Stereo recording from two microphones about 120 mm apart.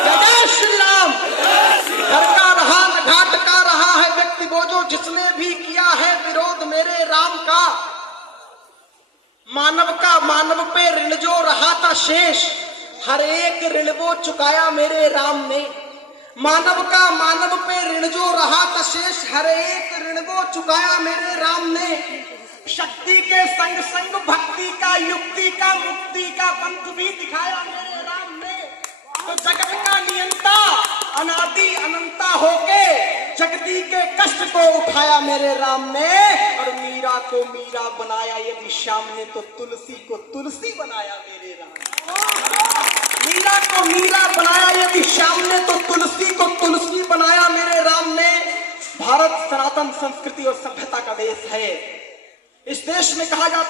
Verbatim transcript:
जय श्री राम। घर का रहा न घाट का रहा है व्यक्ति वो जो जिसने भी किया है विरोध मेरे राम का। मानव का मानव पे ऋण जो रहा था शेष, हर एक ऋण वो चुकाया मेरे राम ने। मानव का मानव पे ऋण जो रहा था शेष, हर एक ऋण वो चुकाया मेरे राम ने। शक्ति के संग संग भक्ति का, युक्ति का, मुक्ति का पंथ भी दिखाया मेरे राम ने। तो जगत का नियंता अनादि अनंता होके जगती के कष्ट को उठाया मेरे राम ने। और मीरा को मीरा बनाया यदि श्याम ने, तो तुलसी को तुलसी बनाया मेरे राम। मीरा को मीरा बनाया यदि श्याम ने, तो तुलसी को तुलसी बनाया मेरे राम ने। भारत सनातन संस्कृति और सभ्यता का देश है। इस देश में कहा जाता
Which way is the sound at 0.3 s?
55° left (ahead or behind).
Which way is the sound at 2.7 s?
55° left (ahead or behind).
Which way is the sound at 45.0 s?
20° left (ahead or behind).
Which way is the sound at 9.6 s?
50° left (ahead or behind).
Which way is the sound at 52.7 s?
20° left (ahead or behind).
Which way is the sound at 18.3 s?
45° left (ahead or behind).